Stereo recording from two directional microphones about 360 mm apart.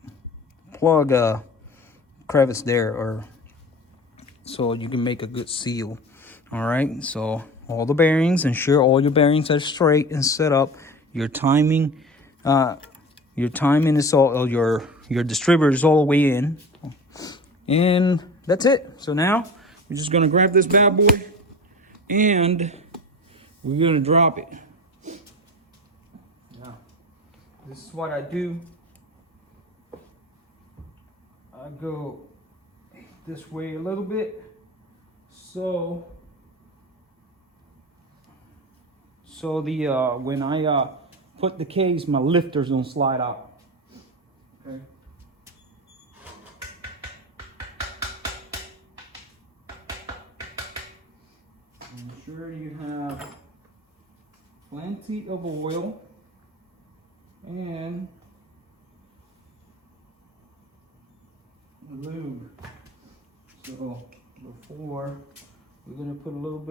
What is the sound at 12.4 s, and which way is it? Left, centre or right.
Speech, centre.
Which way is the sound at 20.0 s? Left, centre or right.
Centre.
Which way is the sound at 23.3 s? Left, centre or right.
Centre.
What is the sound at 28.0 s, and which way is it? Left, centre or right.
Speech, centre.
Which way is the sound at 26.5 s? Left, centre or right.
Centre.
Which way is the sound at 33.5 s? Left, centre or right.
Centre.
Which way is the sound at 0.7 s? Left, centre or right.
Centre.